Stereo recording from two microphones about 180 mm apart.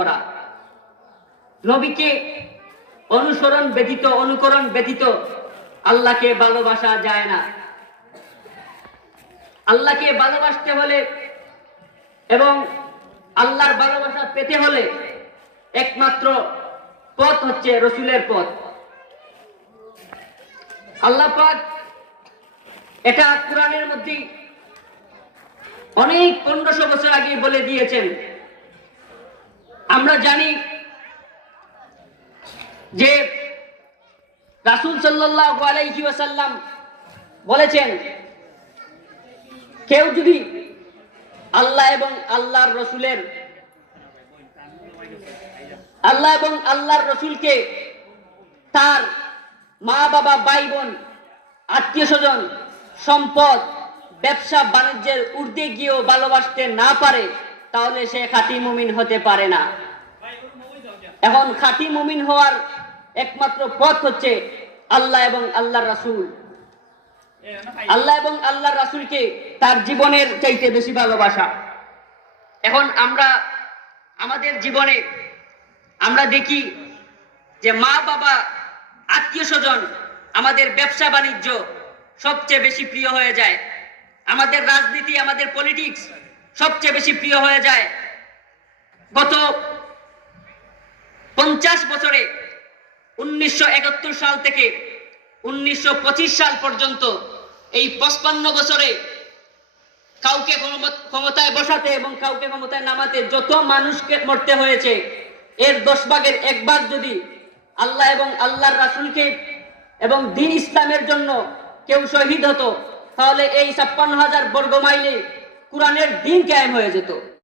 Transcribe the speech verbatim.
করা, নবীকে অনুসরণ ব্যতীত অনুকরণ ব্যতীত আল্লাহকে ভালোবাসা যায় না। আল্লাহকে ভালোবাসতে হলে এবং আল্লাহর ভালোবাসা পেতে হলে একমাত্র পথ হচ্ছে রাসূলের পথ। আল্লাহ পাক এটা কোরআনের মধ্যে অনেক পনেরোশো বছর আগে বলে দিয়েছেন। আমরা জানি যে রাসূল সাল্লাল্লাহু আলাইহি ওয়াসাল্লাম বলেছেন, কেউ যদি আল্লাহ এবং আল্লাহর রাসূলের আল্লাহ এবং আল্লাহর রাসূলকে তার মা বাবা, ভাই বোন, আত্মীয় স্বজন, সম্পদ, ব্যবসা বাণিজ্যের ঊর্ধ্বে গিয়েও ভালোবাসতে না পারে, তাহলে সে খাঁটি মুমিন হতে পারে না। এখন খাঁটি মুমিন হওয়ার একমাত্র পথ হচ্ছে আল্লাহ এবং আল্লাহর রাসূল। আল্লাহ এবং আল্লাহর রাসূলকে তার জীবনের চাইতে বেশি ভালোবাসা। এখন আমরা আমাদের জীবনে আমরা দেখি যে মা বাবা, আত্মীয় স্বজন, আমাদের ব্যবসা বাণিজ্য সবচেয়ে বেশি প্রিয় হয়ে যায়। আমাদের রাজনীতি, আমাদের পলিটিক্স সবচেয়ে বেশি প্রিয় হয়ে যায়। গত পঞ্চাশ বছরে উনিশশো একাত্তর সাল থেকে উনিশশো পঁচিশ সাল পর্যন্ত এই পঁচপান্ন বছরে কাউকে ক্ষমতায় বসাতে এবং কাউকে ক্ষমতায় নামাতে যত মানুষকে মরতে হয়েছে, এর দশ ভাগের এক ভাগ যদি আল্লাহ এবং আল্লাহর রাসূলকে এবং দ্বীন ইসলামের জন্য কেউ শহীদ হতো, তাহলে এই ছাপ্পান্ন হাজার বর্গ মাইলে কোরআনের দ্বীন কায়েম হয়ে যেত।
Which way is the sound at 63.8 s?
40° left (ahead or behind).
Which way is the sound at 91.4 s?
35° left (ahead or behind).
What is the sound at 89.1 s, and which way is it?
A man's voice, 35° left (ahead or behind).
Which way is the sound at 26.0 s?
50° left (ahead or behind).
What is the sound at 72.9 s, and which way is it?
A man's voice, 45° left (ahead or behind).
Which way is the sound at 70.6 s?
50° left (ahead or behind).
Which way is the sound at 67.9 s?
40° left (ahead or behind).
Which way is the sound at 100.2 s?
40° left (ahead or behind).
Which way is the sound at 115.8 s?
35° left (ahead or behind).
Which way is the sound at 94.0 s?
40° left (ahead or behind).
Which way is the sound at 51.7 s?
40° left (ahead or behind).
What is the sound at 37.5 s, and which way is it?
Speech, 40° left (ahead or behind).